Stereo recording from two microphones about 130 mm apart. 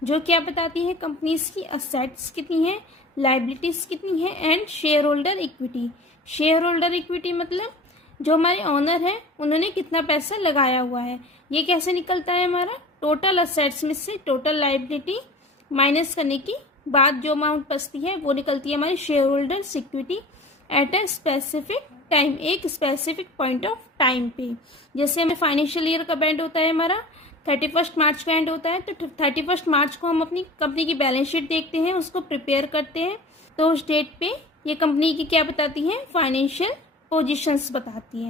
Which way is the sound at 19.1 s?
55° left (ahead or behind).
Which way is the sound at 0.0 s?
55° left (ahead or behind).